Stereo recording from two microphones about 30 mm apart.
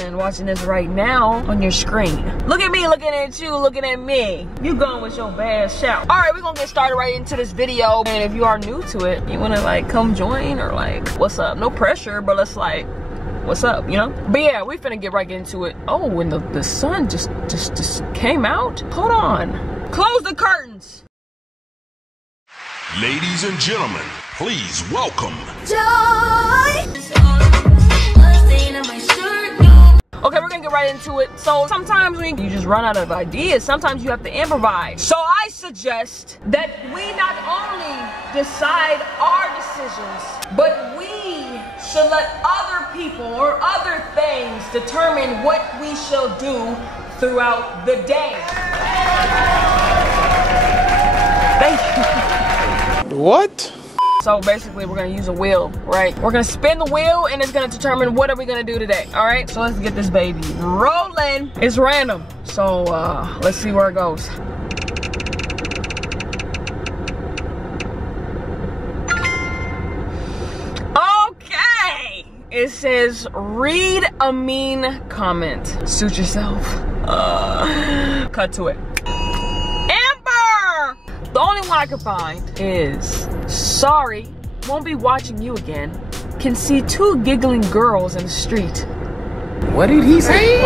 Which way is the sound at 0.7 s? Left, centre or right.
Centre.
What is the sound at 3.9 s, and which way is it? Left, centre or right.
A man's voice, centre.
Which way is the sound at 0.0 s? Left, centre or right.
Centre.